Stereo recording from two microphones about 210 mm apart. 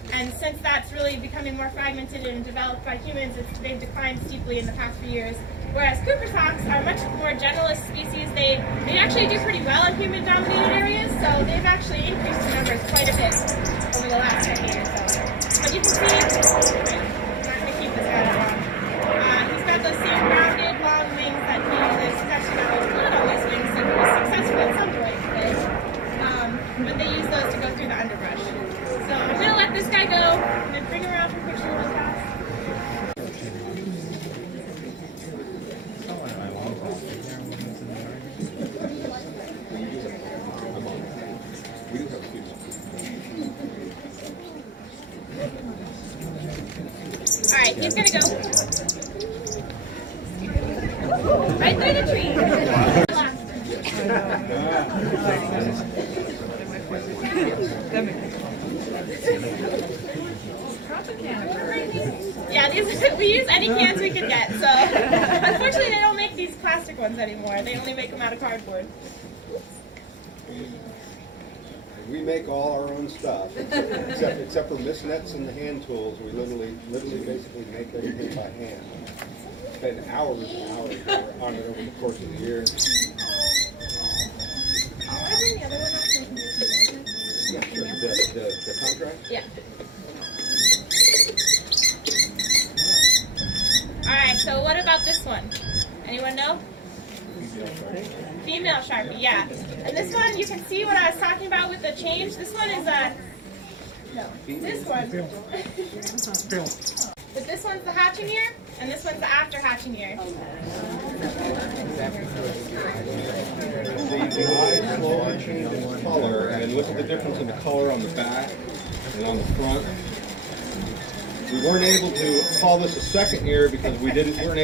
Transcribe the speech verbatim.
And since that's really becoming more fragmented and developed by humans, it's, they've declined steeply in the past few years. Whereas Cooper's hawks are much more generalist species. They they actually do pretty well in human-dominated areas, so they've actually increased in numbers quite a bit over the last decade or so. But you can see, I'm not going to keep this guy that long. Uh, he's got those same rounded, long wings that he uses. He's actually got those blood on these wings, so he was successful at some point today. Um, but they use those to go through the underbrush. So I'm going to let this guy go, and then bring him around for a picture real fast. Alright, he's gonna go right through the tree. Yeah, these we use any cans we can get, so unfortunately they don't make these plastic ones anymore. They only make them out of cardboard. We make all our own stuff, except except for mist nets and the hand tools. We literally, literally, basically make everything by hand. Spend hours and hours on it over the course of the year. Yeah, sure. The, the, the contract? Yeah. All right. So what about this one? Anyone know? Female Sharpie, yeah. And this one, you can see what I was talking about with the change. This one is a, no, this one. But this one's the hatching year, and this one's the after hatching year. The eyes slowly change in color, and look at the difference in the color on the back and on the front. We weren't able to call this a second year because we didn't weren't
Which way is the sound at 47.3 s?
60° left (ahead or behind).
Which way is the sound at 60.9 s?
50° left (ahead or behind).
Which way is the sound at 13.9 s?
60° left (ahead or behind).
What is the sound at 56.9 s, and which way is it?
Chatter, 40° left (ahead or behind).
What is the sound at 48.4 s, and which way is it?
Cricket, 60° left (ahead or behind).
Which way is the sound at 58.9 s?
55° left (ahead or behind).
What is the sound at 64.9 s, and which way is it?
Speech, 40° left (ahead or behind).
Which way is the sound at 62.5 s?
60° left (ahead or behind).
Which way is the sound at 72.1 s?
60° left (ahead or behind).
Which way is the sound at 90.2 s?
60° left (ahead or behind).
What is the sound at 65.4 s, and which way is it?
A woman's voice, 60° left (ahead or behind).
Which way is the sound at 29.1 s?
60° left (ahead or behind).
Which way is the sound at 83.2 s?
60° left (ahead or behind).